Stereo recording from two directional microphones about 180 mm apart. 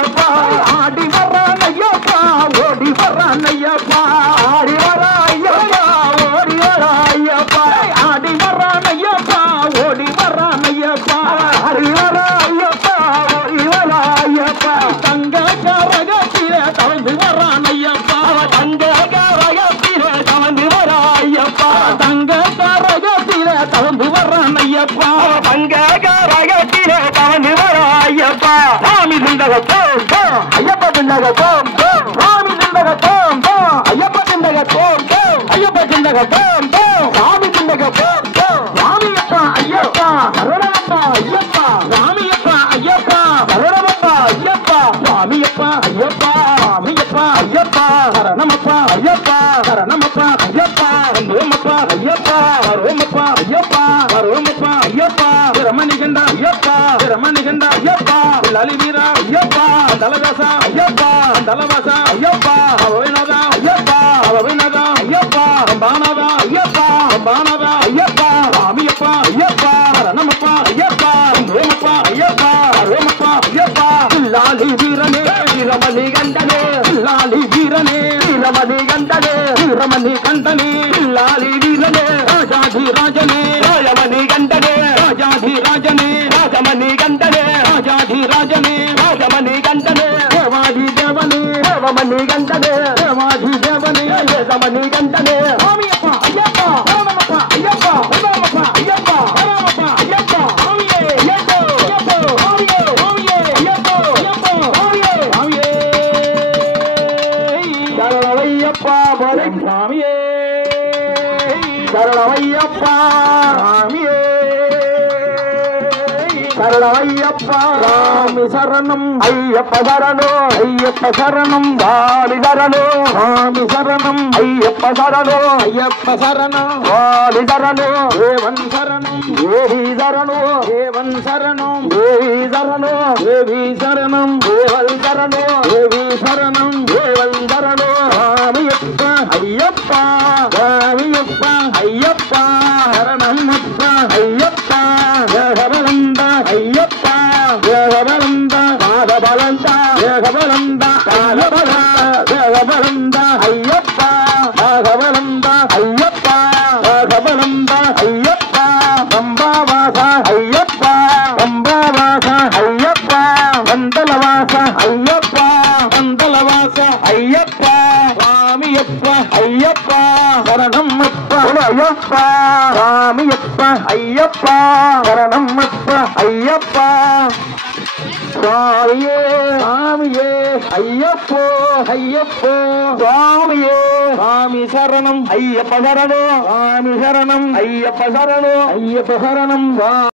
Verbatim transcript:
ஆடி வரான் ஐயப்பா ஓடி வரான் ஐயப்பா ஆடி வரா ஐயப்பா ஓடி வரா ஐயப்பா ஆடி வரான் ஐயப்பா ஓடி வரான் ஐயப்பா ஆடி வரா ஐயப்பா ஓடி வரா ஐயப்பா தங்க கரகத்திலே தவழ்ந்து வரான் ஐயப்பா தங்க கரகத்திலே தவழ்ந்து வரா ஐயப்பா தங்க கரகத்திலே தவழ்ந்து வரான் ஐயப்பா தங்க கரகத்திலே தவழ்ந்து வரா ஐயப்பா சாமி திண்டக தோம் தோம் ஐயப்பா திண்டக தோம் தோம் சாமி திண்டக தோம் தோம் ஐயப்பா திண்டக தோம் தோம் ஐயப்பா திண்டக தோம் தோம் சாமி திண்டக தோம் தோம் சாமியப்பா ஐயப்பா சரணமப்பா ஐயப்பா சாமியப்பா ஐயப்பா சரணமப்பா ஐயப்பா சாமியப்பா ஐயப்பா சாமியப்பா ஐயப்பா சரணமப்பா ஐயப்பா சரணமப்பா ஐயப்பா வந்தோமப்பா ஐயப்பா வரோமப்பா ஐயப்பா வரோமப்பா ஐயப்பா ரமணிகண்ட ஐயப்பா ரமணிகண்ட ஐயப்பா லாலி வீரா ஐயப்பா தலவாசா ஐயப்பா தலவாசா ஐயப்பா அவவினதா ஐயப்பா அவவினதா ஐயப்பா பானதா ஐயப்பா பானதா ஐயப்பா சாமியப்பா ஐயப்பா சரணமப்பா ஐயப்பா வந்தோமப்பா ஐயப்பா வரோமப்பா ஐயப்பா லாலி வீரனே ரமணிகண்டனே லாலி வீரனே ரமணிகண்டனே ரமணிகண்டனே லாலி வீரனே ராஜாதி ராஜனே ரமணிகண்டனே ராஜாதி ராஜனே ராஜமணிகண்டனே ராஜாதி ராஜனே ராஜமணிகண்டனே தேவாதி தேவனே தேவமணிகண்டனே தேவாதி தேவனே தேவமணிகண்டனே சாமியப்பா ஐயப்பா சரணமப்பா ஐயப்பா சரணமப்பா ஐயப்பா சரணமப்பா ஐயப்பா சாமியே ஐயப்பா ஐயப்பா சாமியே சாமியே ஐயப்பா ஐயப்பா சாமியே சாமியே சரணமையப்பா பரே சாமியே சரணமையப்பா சாமியே சரணமையப்பா சாமி சரணம் ஐயப்ப சரணோ ஐயப்ப சரணம் வாலி சரணோ சாமி சரணம் ஐயப்ப சரணோ ஐயப்ப சரணம் வாலி சரணோ தேவன் சரணம் தேவி சரணோ தேவன் சரணம் தேவி சரணோ தேவி சரணம் தேவன் சரணோ தேவி சரணம் தேவன் சரணோ சாமியப்பா ஐயப்பா சாமியப்பா ஐயப்பா சரணமப்பா ஐயப்பா ஜெகவலந்த ஐயப்பா ஜெகவலந்த பாதபலந்த ஜெகவலந்த பாதபலந்த ஜெகவலந்த ஐயப்பா பாதபலந்த ஐயப்பா பாதபலந்த ஐயப்பா கம்பாவாச ஐயப்பா கம்பாவாச ஐயப்பா வந்தலவாச ஐயப்பா வந்தலவாச ஐயப்பா சாமியப்பா ஐயப்பா சரணமப்பா ஐயப்பா சாமியப்பா ஐயப்பா சரணமப்பா ஐயப்பா சாமியே சாமியே ஐயப்போ ஐயப்போ சாமியே சாமி சரணம் ஐயப்ப சரணோ சாமி சரணம் ஐயப்ப சரணோ ஐயப்ப சரணம்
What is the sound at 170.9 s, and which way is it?
Music, 20° left (ahead or behind).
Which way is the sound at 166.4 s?
45° left (ahead or behind).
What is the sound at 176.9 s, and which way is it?
Music, 20° left (ahead or behind).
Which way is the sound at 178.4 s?
15° left (ahead or behind).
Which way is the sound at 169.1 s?
35° left (ahead or behind).